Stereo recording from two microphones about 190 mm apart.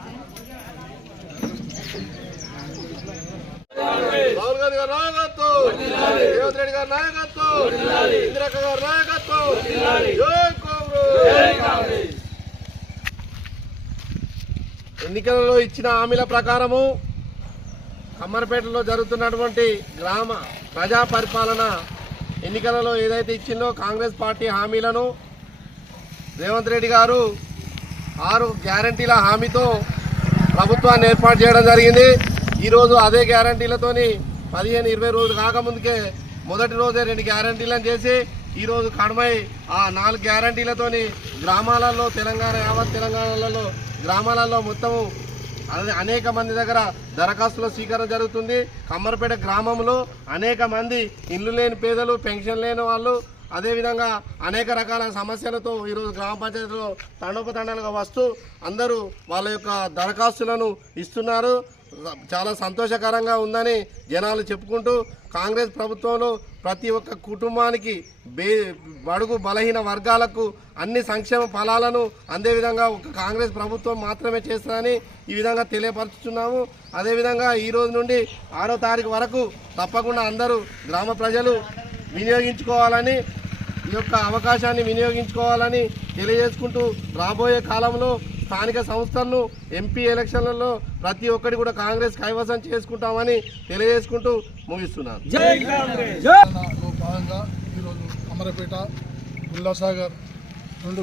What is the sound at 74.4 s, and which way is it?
A man's voice, 5° left (ahead or behind).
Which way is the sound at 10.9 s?
15° right (ahead or behind).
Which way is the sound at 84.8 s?
15° right (ahead or behind).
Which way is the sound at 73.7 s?
15° right (ahead or behind).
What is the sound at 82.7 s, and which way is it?
Speech, 5° left (ahead or behind).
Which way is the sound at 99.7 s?
25° right (ahead or behind).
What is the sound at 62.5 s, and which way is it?
A man's voice, 15° right (ahead or behind).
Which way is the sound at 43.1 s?
30° right (ahead or behind).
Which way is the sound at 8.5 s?
Centre (ahead or behind).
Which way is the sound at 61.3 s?
5° left (ahead or behind).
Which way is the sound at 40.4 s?
20° right (ahead or behind).